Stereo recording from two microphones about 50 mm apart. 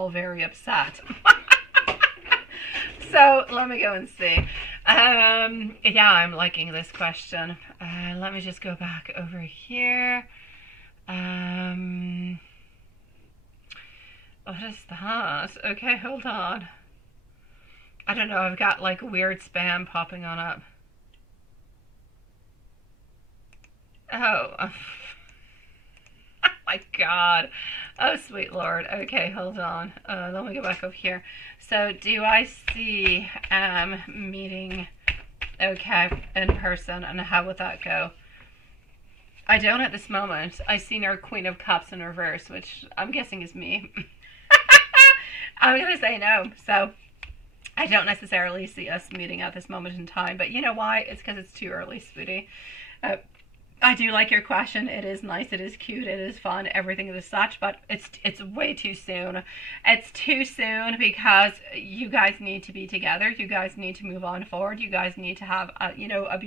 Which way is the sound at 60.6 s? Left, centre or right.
Left.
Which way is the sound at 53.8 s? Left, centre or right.
Left.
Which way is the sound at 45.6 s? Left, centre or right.
Left.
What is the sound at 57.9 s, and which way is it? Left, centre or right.
Speech, left.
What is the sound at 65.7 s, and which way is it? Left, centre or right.
Speech, left.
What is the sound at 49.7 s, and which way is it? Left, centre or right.
A woman's voice, left.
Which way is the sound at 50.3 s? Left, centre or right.
Left.